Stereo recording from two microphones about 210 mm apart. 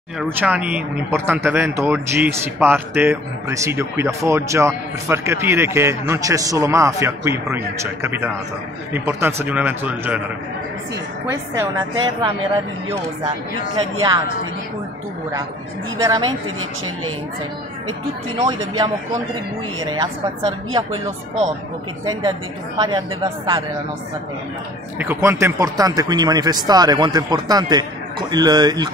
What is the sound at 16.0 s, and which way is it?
Speech, 20° right (ahead or behind).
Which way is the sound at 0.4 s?
5° right (ahead or behind).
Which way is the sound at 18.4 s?
20° right (ahead or behind).